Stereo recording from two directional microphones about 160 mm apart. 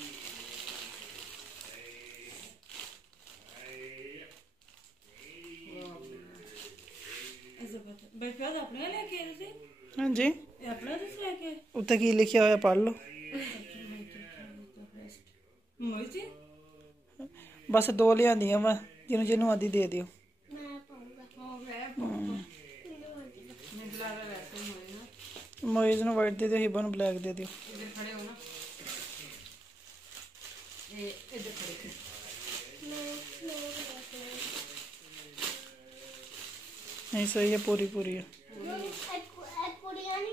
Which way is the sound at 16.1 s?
75° left (ahead or behind).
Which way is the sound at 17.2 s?
15° left (ahead or behind).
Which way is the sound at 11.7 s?
Centre (ahead or behind).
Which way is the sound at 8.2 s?
80° left.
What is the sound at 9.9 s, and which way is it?
Speech, 5° left (ahead or behind).